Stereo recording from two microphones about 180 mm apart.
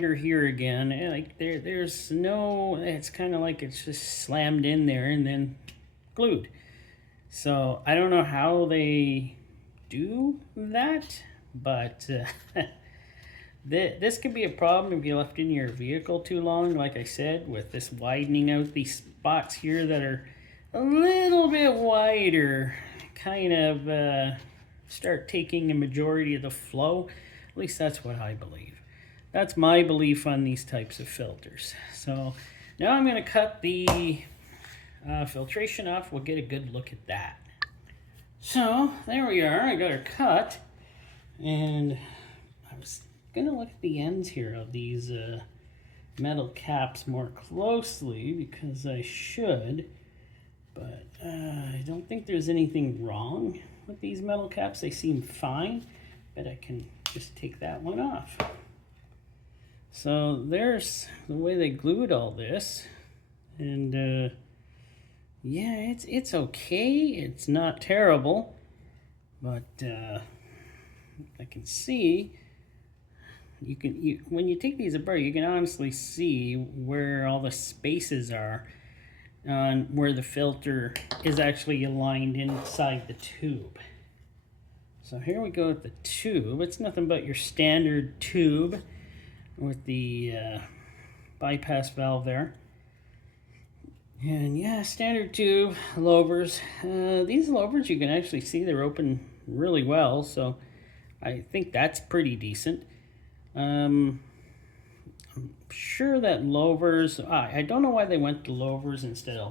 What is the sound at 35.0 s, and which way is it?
Speech, 60° left (ahead or behind).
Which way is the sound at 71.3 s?
60° left (ahead or behind).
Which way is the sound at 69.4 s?
55° left (ahead or behind).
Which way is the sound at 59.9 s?
55° left (ahead or behind).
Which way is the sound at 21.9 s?
55° left (ahead or behind).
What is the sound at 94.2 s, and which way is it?
Speech, 50° left (ahead or behind).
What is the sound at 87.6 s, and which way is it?
Speech, 55° left (ahead or behind).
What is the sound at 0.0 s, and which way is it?
Speech, 60° left (ahead or behind).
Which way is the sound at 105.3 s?
55° left (ahead or behind).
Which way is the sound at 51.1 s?
40° left (ahead or behind).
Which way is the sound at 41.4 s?
35° left (ahead or behind).